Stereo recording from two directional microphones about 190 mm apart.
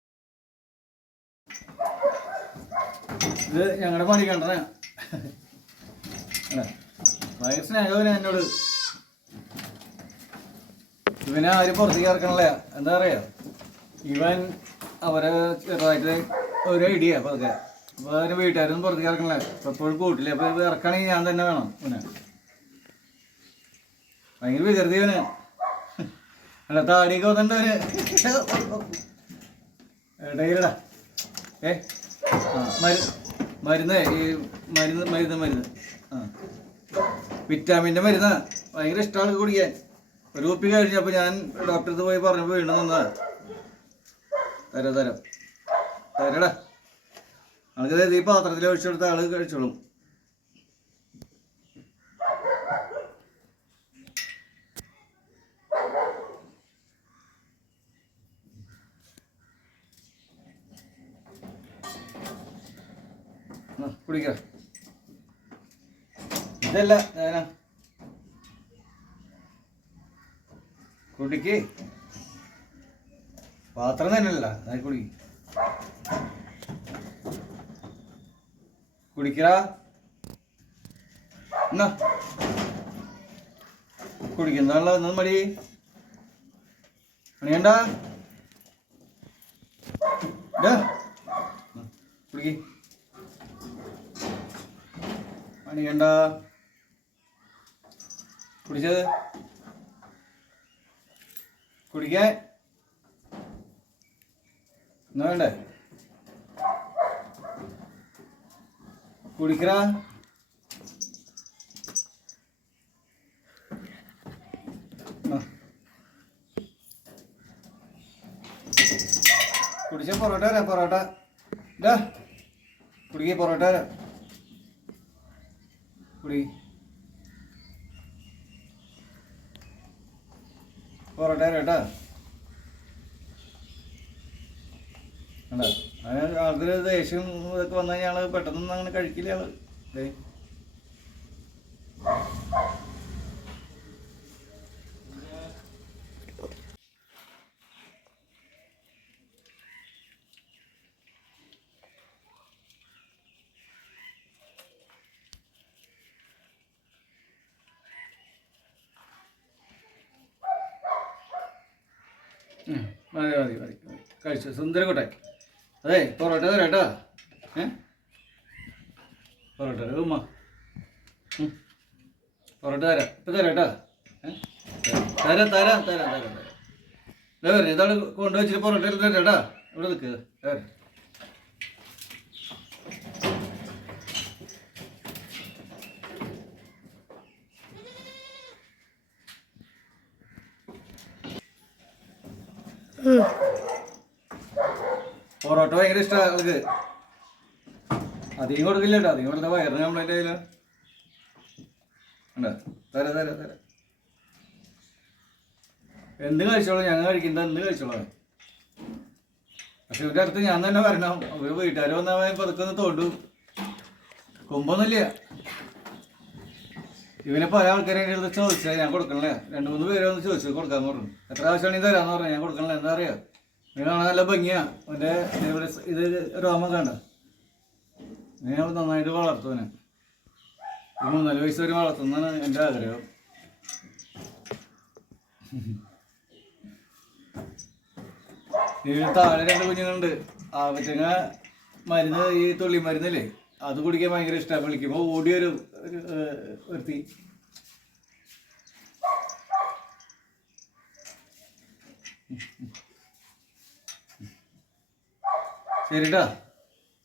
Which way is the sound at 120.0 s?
5° left (ahead or behind).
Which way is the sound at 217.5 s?
5° left (ahead or behind).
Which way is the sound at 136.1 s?
5° left (ahead or behind).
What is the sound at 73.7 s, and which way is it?
Speech, centre (ahead or behind).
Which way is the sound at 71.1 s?
5° right (ahead or behind).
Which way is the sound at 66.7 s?
10° right (ahead or behind).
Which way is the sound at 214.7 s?
10° left (ahead or behind).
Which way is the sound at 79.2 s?
Centre (ahead or behind).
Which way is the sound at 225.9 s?
10° left (ahead or behind).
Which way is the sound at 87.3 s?
5° left (ahead or behind).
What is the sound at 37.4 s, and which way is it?
A man's voice, 5° left (ahead or behind).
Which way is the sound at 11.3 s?
10° left (ahead or behind).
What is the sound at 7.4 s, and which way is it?
A man's voice, 10° left (ahead or behind).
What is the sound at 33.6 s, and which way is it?
Speech, 20° left (ahead or behind).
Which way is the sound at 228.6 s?
5° left (ahead or behind).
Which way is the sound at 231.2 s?
5° left (ahead or behind).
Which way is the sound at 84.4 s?
5° left (ahead or behind).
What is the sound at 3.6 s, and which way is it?
A man's voice, 10° left (ahead or behind).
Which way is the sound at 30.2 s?
10° left (ahead or behind).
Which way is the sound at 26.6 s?
5° left (ahead or behind).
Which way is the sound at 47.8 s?
10° left (ahead or behind).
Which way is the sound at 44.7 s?
5° left (ahead or behind).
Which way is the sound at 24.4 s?
10° left (ahead or behind).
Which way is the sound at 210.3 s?
5° left (ahead or behind).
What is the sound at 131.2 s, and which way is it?
A man's voice, 10° left (ahead or behind).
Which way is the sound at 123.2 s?
10° left (ahead or behind).